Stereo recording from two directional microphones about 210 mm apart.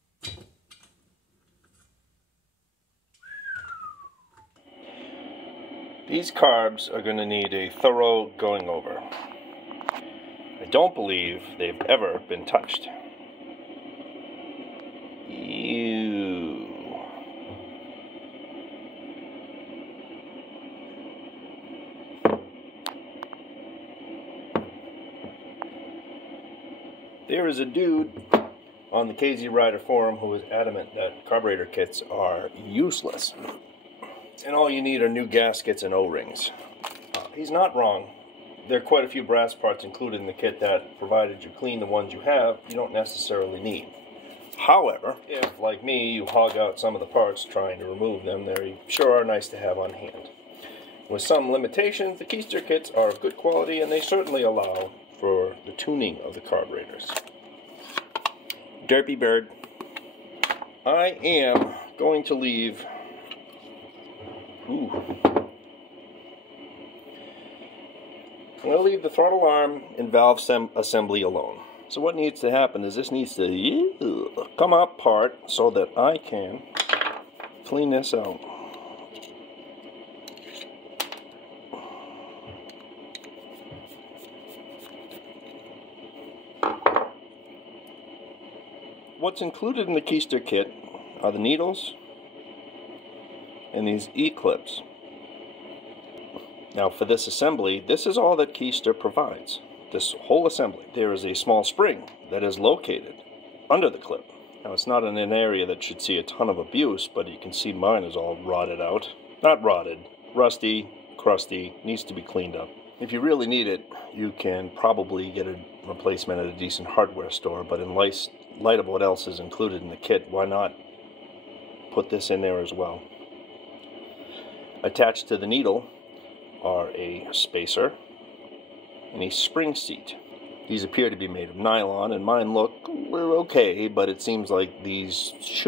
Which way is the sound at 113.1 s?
20° left (ahead or behind).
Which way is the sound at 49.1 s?
40° left (ahead or behind).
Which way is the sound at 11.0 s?
5° right (ahead or behind).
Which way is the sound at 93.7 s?
35° left (ahead or behind).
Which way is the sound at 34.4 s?
35° left (ahead or behind).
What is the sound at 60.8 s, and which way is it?
Speech, 40° left (ahead or behind).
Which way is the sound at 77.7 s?
30° left (ahead or behind).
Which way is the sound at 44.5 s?
35° left (ahead or behind).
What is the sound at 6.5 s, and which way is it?
Speech, 15° right (ahead or behind).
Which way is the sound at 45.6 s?
35° left (ahead or behind).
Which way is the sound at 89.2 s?
30° left (ahead or behind).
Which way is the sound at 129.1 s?
30° left (ahead or behind).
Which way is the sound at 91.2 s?
35° left (ahead or behind).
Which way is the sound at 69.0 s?
40° left (ahead or behind).